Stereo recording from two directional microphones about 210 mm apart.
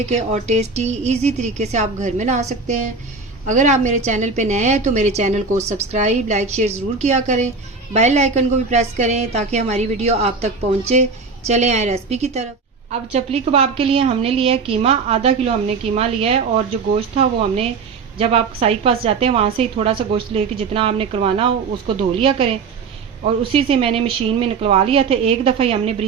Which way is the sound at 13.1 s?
30° right (ahead or behind).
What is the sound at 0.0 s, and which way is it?
A woman's voice, 35° right (ahead or behind).